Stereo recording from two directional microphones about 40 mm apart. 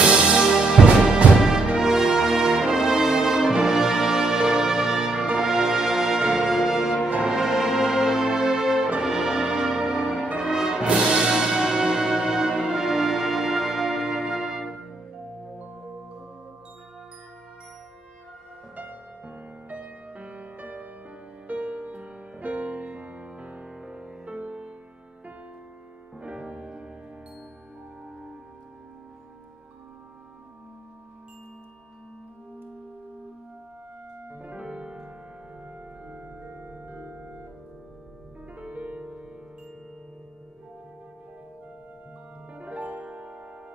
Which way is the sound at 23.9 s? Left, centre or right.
Right.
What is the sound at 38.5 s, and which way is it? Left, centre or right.
Piano, right.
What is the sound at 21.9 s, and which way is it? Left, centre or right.
Music, right.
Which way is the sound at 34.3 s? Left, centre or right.
Right.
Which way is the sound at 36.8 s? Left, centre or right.
Right.